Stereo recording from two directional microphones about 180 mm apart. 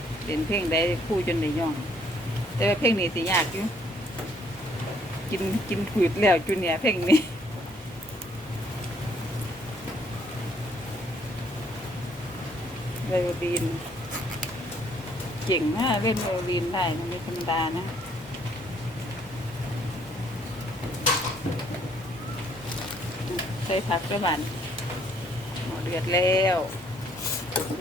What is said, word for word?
เป็นเพลงได้คู่จนได้ย่องแต่ว่าเพลงนี้สิยากอยู่กินกินผืดแล้วจุเนี่ยเพลงนี้ไวโอลินเก่งนะเล่นไวโอลินได้มันไม่ธรรมดานะใส่ผักด้วยบ้านเดือดแล้ว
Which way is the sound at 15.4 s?
25° left (ahead or behind).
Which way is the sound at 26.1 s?
20° left (ahead or behind).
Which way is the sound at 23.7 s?
30° left (ahead or behind).